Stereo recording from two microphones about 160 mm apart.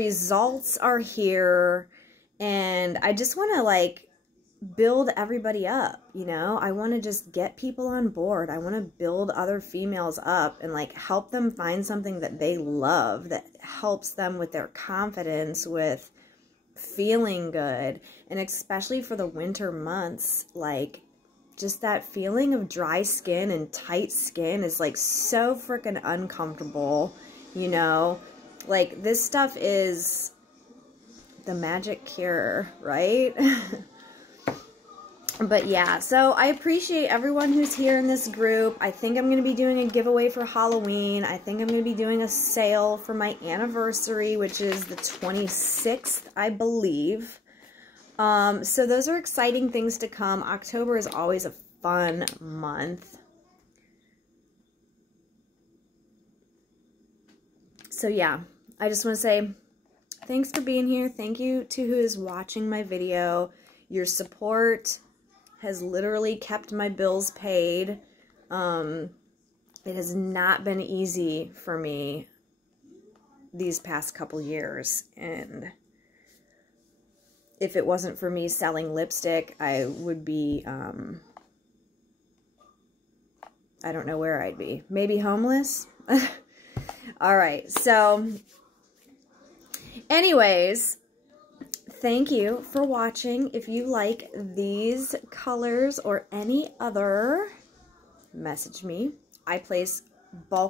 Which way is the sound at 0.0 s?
20° right (ahead or behind).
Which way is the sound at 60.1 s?
15° right (ahead or behind).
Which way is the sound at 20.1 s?
15° right (ahead or behind).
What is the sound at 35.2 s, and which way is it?
A woman's voice, 15° right (ahead or behind).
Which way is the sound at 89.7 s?
15° right (ahead or behind).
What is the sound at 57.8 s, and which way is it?
A woman's voice, 15° right (ahead or behind).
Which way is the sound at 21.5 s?
20° right (ahead or behind).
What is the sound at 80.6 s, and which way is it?
Speech, 20° right (ahead or behind).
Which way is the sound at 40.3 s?
20° right (ahead or behind).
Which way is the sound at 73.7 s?
20° right (ahead or behind).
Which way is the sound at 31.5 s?
20° right (ahead or behind).